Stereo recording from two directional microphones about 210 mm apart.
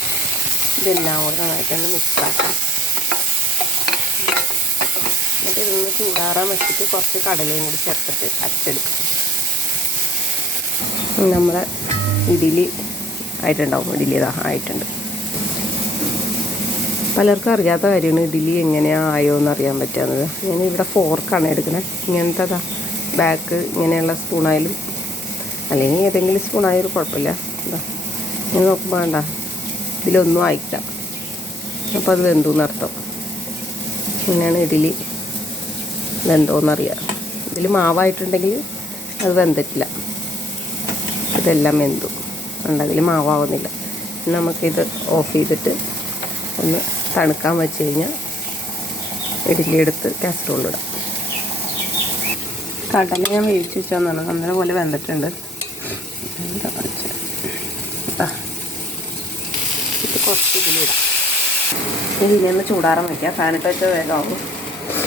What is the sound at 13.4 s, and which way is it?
Speech, centre (ahead or behind).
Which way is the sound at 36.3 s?
5° left (ahead or behind).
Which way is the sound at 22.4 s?
10° left (ahead or behind).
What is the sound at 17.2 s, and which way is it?
Speech, 5° left (ahead or behind).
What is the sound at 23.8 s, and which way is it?
Speech, 5° left (ahead or behind).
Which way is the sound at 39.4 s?
5° left (ahead or behind).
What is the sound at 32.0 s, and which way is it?
Speech, 5° left (ahead or behind).